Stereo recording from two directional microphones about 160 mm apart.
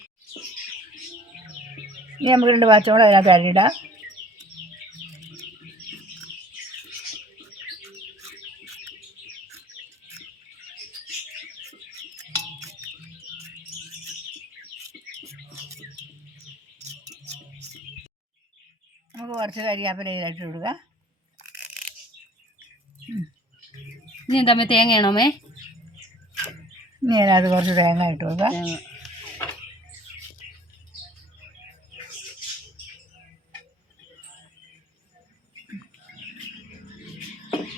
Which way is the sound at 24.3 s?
35° left (ahead or behind).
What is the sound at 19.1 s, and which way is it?
Speech, 30° right (ahead or behind).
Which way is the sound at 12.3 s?
20° right (ahead or behind).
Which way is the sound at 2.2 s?
30° right (ahead or behind).